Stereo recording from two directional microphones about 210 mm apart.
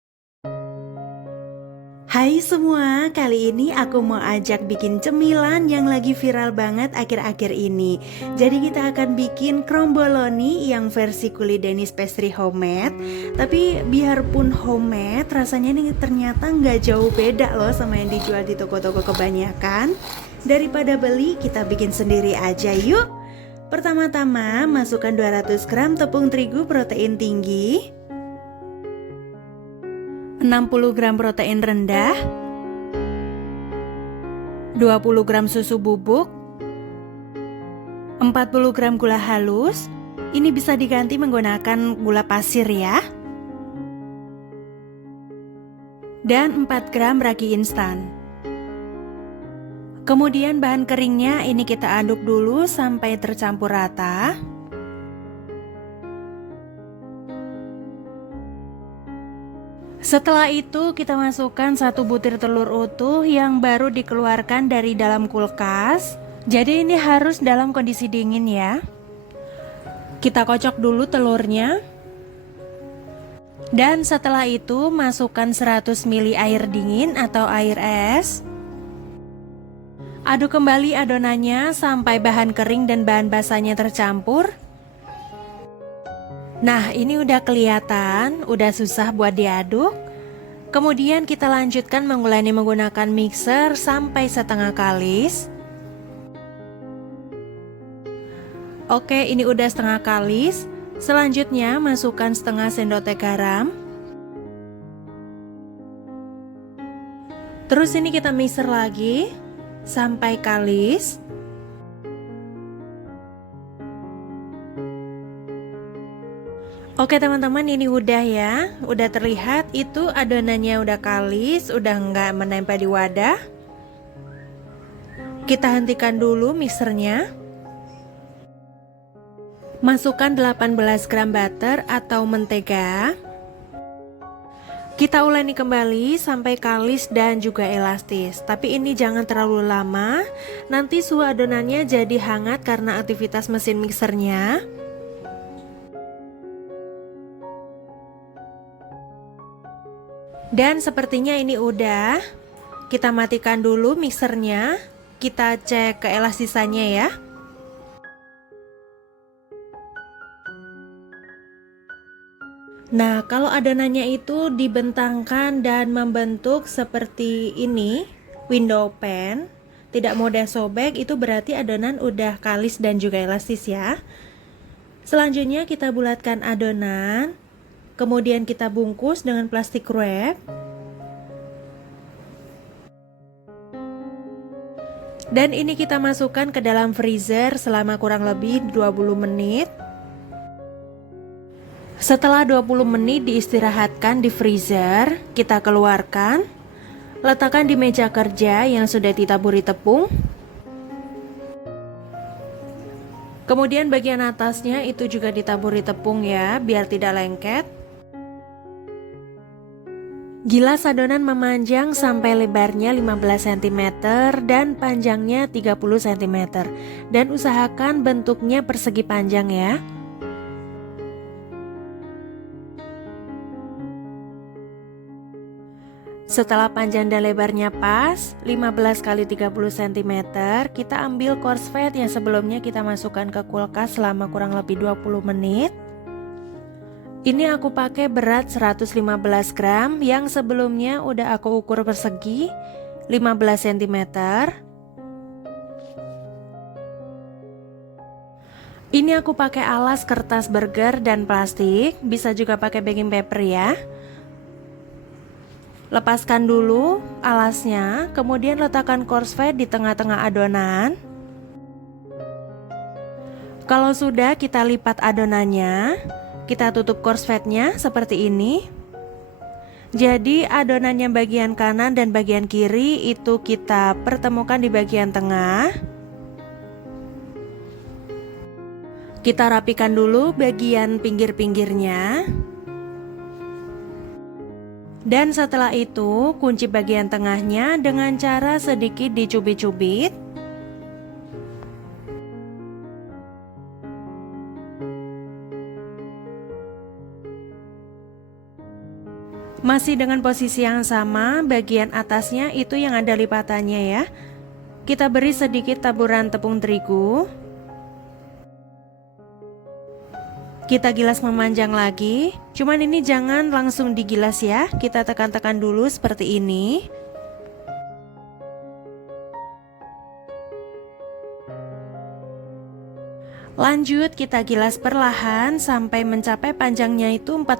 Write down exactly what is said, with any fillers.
Hai semua, kali ini aku mau ajak bikin cemilan yang lagi viral banget akhir-akhir ini. Jadi kita akan bikin kromboloni yang versi Kulidenis Pastry homemade. Tapi biarpun homemade, rasanya ini ternyata nggak jauh beda loh sama yang dijual di toko-toko kebanyakan. Daripada beli, kita bikin sendiri aja yuk. Pertama-tama masukkan dua ratus gram tepung terigu protein tinggi, enam puluh gram protein rendah, dua puluh gram susu bubuk, empat puluh gram gula halus. Ini bisa diganti menggunakan gula pasir ya. Dan empat gram ragi instan. Kemudian bahan keringnya ini kita aduk dulu sampai tercampur rata. Setelah itu kita masukkan satu butir telur utuh yang baru dikeluarkan dari dalam kulkas. Jadi ini harus dalam kondisi dingin ya. Kita kocok dulu telurnya. Dan setelah itu masukkan seratus mililiter air dingin atau air es. Aduk kembali adonannya sampai bahan kering dan bahan basahnya tercampur. Nah, ini udah kelihatan, udah susah buat diaduk. Kemudian kita lanjutkan menguleni menggunakan mixer sampai setengah kalis. Oke, ini udah setengah kalis. Selanjutnya masukkan setengah sendok teh garam. Terus ini kita mixer lagi sampai kalis. Oke teman-teman, ini udah ya, udah terlihat itu adonannya udah kalis, udah nggak menempel di wadah. Kita hentikan dulu mixernya. Masukkan delapan belas gram butter atau mentega. Kita uleni kembali sampai kalis dan juga elastis. Tapi ini jangan terlalu lama, nanti suhu adonannya jadi hangat karena aktivitas mesin mixernya. Dan sepertinya ini udah. Kita matikan dulu mixernya. Kita cek keelastisannya ya. Nah, kalau adonannya itu dibentangkan dan membentuk seperti ini, window pan, tidak mudah sobek, itu berarti adonan udah kalis dan juga elastis ya. Selanjutnya kita bulatkan adonan. Kemudian kita bungkus dengan plastik wrap. Dan ini kita masukkan ke dalam freezer selama kurang lebih dua puluh menit. Setelah dua puluh menit diistirahatkan di freezer, kita keluarkan. Letakkan di meja kerja yang sudah ditaburi tepung. Kemudian bagian atasnya itu juga ditaburi tepung ya, biar tidak lengket. Gilas adonan memanjang sampai lebarnya lima belas sentimeter dan panjangnya tiga puluh sentimeter. Dan usahakan bentuknya persegi panjang ya. Setelah panjang dan lebarnya pas, lima belas kali tiga puluh sentimeter, kita ambil korslet yang sebelumnya kita masukkan ke kulkas selama kurang lebih dua puluh menit. Ini aku pakai berat seratus lima belas gram yang sebelumnya udah aku ukur persegi lima belas sentimeter. Ini aku pakai alas kertas burger dan plastik, bisa juga pakai baking paper ya. Lepaskan dulu alasnya, kemudian letakkan korslet di tengah-tengah adonan. Kalau sudah, kita lipat adonannya. Kita tutup korsletnya seperti ini. Jadi adonannya bagian kanan dan bagian kiri itu kita pertemukan di bagian tengah. Kita rapikan dulu bagian pinggir-pinggirnya. Dan setelah itu kunci bagian tengahnya dengan cara sedikit dicubit-cubit. Masih dengan posisi yang sama, bagian atasnya itu yang ada lipatannya ya. Kita beri sedikit taburan tepung terigu. Kita gilas memanjang lagi. Cuman ini jangan langsung digilas ya. Kita tekan-tekan dulu seperti ini. Lanjut kita gilas perlahan sampai mencapai panjangnya itu empat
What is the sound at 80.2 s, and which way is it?
A woman's voice, 50° right (ahead or behind).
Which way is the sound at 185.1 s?
45° right (ahead or behind).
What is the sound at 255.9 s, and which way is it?
A woman's voice, 50° right (ahead or behind).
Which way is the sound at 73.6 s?
50° right (ahead or behind).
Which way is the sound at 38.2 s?
45° right (ahead or behind).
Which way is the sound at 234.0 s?
55° right (ahead or behind).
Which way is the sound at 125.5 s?
45° right (ahead or behind).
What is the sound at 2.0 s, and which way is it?
A woman's voice, 55° right (ahead or behind).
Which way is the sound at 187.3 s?
45° right (ahead or behind).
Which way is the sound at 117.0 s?
45° right (ahead or behind).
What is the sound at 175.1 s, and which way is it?
Speech, 35° right (ahead or behind).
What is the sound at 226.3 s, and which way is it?
A woman's voice, 55° right (ahead or behind).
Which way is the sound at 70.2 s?
40° right (ahead or behind).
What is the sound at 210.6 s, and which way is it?
A woman's voice, 50° right (ahead or behind).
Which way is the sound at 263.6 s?
55° right (ahead or behind).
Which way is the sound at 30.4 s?
45° right (ahead or behind).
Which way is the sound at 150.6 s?
50° right (ahead or behind).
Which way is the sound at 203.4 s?
40° right (ahead or behind).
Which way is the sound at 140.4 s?
50° right (ahead or behind).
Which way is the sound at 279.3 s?
50° right (ahead or behind).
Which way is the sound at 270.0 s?
55° right (ahead or behind).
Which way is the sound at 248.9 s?
50° right (ahead or behind).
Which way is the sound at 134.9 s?
50° right (ahead or behind).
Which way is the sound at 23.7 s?
55° right (ahead or behind).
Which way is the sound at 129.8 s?
45° right (ahead or behind).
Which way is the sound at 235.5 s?
55° right (ahead or behind).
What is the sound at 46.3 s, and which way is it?
A woman's voice, 45° right (ahead or behind).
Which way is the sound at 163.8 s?
30° right (ahead or behind).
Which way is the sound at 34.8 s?
50° right (ahead or behind).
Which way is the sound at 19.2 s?
55° right (ahead or behind).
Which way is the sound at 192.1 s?
40° right (ahead or behind).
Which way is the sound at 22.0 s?
55° right (ahead or behind).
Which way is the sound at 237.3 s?
55° right (ahead or behind).